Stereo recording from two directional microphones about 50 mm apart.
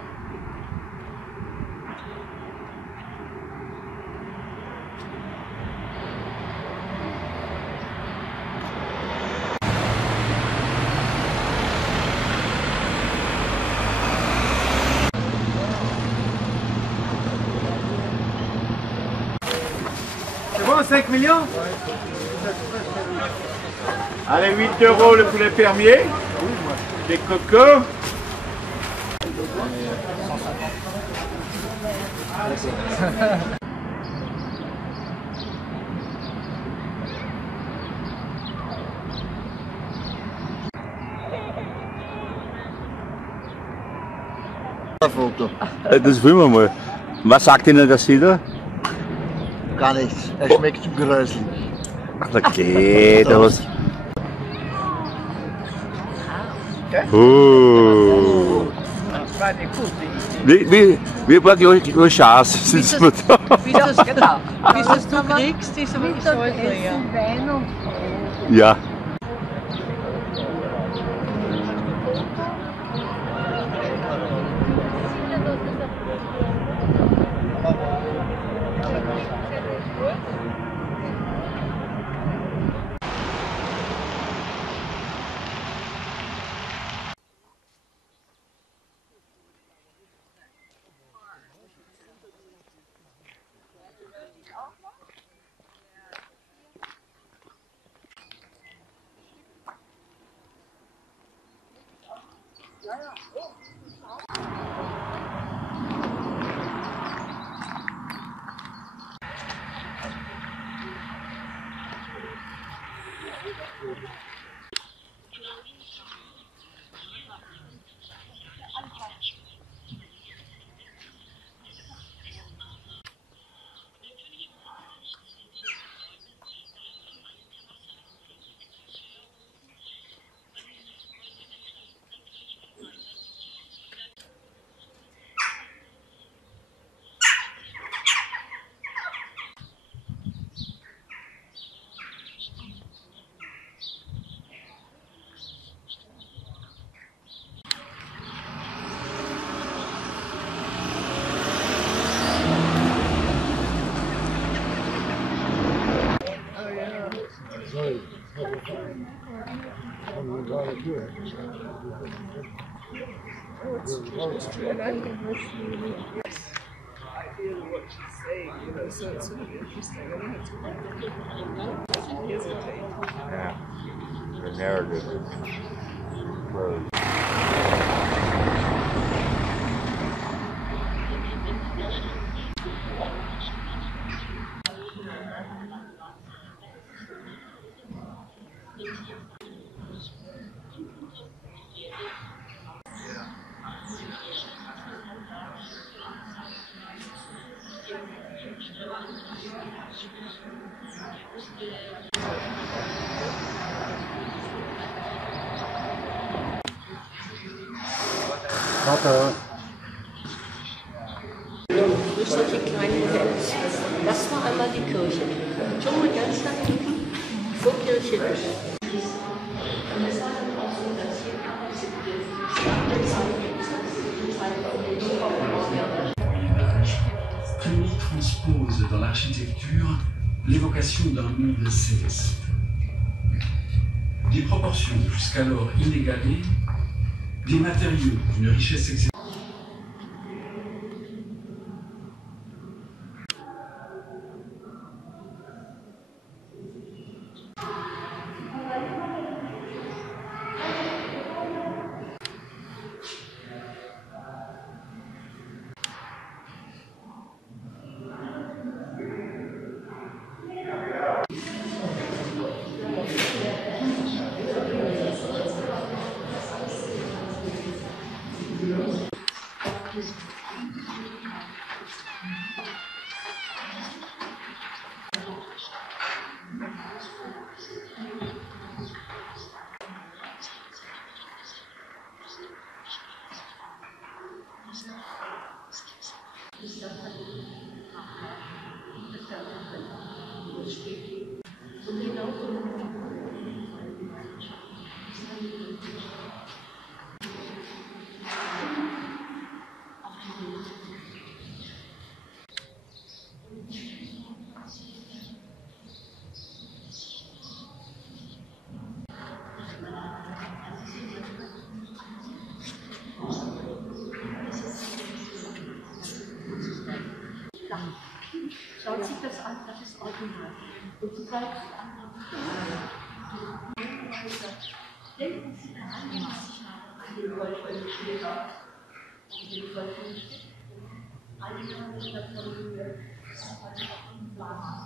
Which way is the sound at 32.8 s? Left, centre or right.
Centre.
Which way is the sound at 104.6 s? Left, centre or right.
Centre.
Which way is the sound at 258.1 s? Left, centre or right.
Centre.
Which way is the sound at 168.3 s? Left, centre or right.
Right.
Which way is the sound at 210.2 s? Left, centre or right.
Left.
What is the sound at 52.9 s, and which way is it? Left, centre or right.
Speech, left.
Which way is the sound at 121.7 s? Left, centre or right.
Centre.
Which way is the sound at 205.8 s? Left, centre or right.
Left.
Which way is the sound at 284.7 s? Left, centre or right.
Centre.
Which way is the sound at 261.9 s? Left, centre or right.
Centre.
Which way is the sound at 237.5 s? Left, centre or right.
Centre.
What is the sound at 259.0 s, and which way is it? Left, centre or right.
Music, centre.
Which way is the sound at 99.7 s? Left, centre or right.
Right.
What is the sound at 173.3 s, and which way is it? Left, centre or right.
Speech, centre.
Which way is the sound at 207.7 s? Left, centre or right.
Left.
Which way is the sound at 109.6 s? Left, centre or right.
Centre.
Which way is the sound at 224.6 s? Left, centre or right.
Centre.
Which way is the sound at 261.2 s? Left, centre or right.
Left.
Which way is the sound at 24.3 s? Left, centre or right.
Right.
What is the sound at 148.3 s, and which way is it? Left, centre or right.
Vehicle, right.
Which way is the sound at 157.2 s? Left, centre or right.
Centre.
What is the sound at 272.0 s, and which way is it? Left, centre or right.
Cat, centre.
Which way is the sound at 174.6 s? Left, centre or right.
Centre.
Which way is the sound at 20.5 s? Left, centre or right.
Left.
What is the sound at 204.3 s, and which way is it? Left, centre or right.
Bird, left.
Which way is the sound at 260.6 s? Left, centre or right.
Centre.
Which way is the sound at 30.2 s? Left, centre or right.
Right.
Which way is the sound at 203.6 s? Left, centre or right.
Centre.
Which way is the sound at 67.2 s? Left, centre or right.
Centre.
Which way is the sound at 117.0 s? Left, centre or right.
Centre.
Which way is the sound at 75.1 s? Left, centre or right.
Centre.